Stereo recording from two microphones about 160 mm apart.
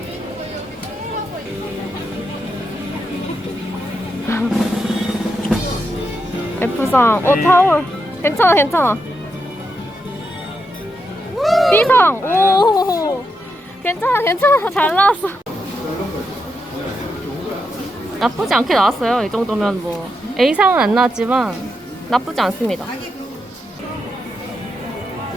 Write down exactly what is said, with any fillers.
F상. 어, 타올. 괜찮아, 괜찮아. B상. 오. 괜찮아, 괜찮아. 잘 나왔어. 나쁘지 않게 나왔어요. 이 정도면 뭐. A상은 안 나왔지만 나쁘지 않습니다.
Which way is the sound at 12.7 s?
25° left (ahead or behind).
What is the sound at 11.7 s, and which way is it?
Speech, 10° left (ahead or behind).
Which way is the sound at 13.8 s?
10° left (ahead or behind).